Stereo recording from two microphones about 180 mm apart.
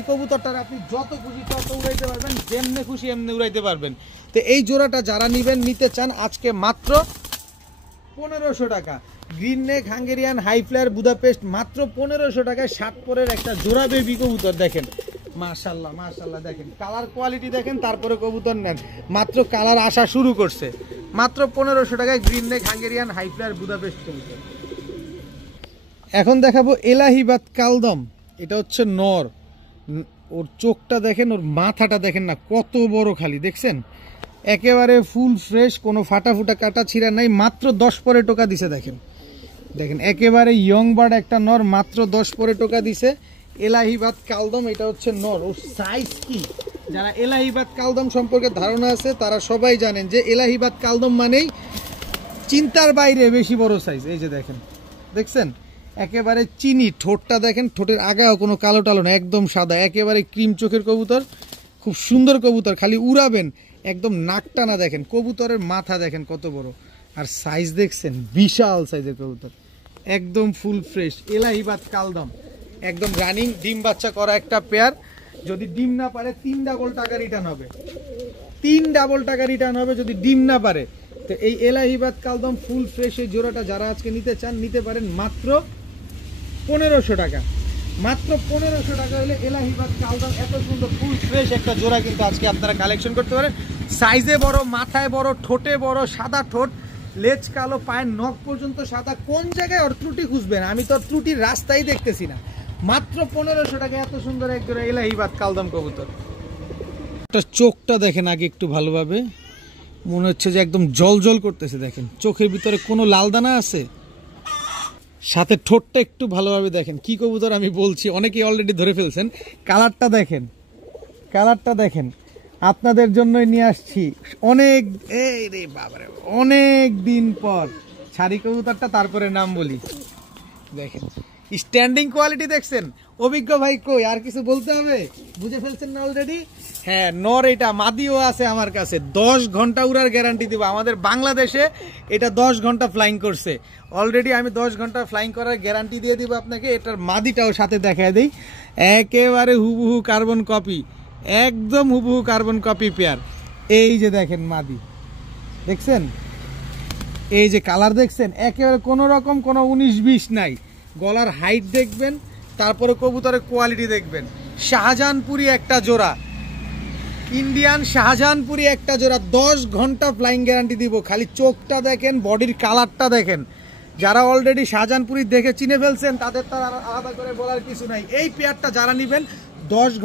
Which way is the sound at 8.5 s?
35° left (ahead or behind).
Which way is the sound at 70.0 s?
90° right.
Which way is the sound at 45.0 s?
60° right (ahead or behind).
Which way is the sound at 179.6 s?
55° left (ahead or behind).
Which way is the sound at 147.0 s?
50° right (ahead or behind).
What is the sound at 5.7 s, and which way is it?
A man's voice, 45° right (ahead or behind).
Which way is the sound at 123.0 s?
80° right.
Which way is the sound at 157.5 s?
75° right (ahead or behind).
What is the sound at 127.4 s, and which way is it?
Speech, 50° right (ahead or behind).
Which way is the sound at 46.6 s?
90° right.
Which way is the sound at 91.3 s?
40° right (ahead or behind).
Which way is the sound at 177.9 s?
35° left (ahead or behind).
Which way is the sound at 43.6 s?
70° right (ahead or behind).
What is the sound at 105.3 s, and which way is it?
Speech, 25° right (ahead or behind).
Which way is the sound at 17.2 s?
35° right (ahead or behind).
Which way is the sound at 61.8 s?
45° right (ahead or behind).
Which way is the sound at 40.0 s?
80° right.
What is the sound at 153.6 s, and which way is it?
Speech, 65° right (ahead or behind).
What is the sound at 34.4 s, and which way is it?
Speech, 65° right (ahead or behind).